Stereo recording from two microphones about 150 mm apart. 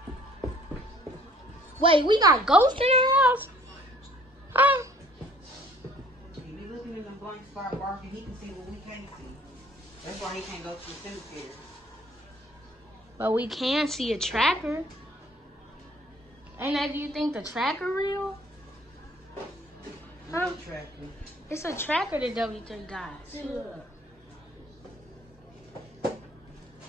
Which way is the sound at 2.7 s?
35° right (ahead or behind).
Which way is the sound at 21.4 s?
20° left (ahead or behind).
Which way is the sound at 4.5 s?
10° right (ahead or behind).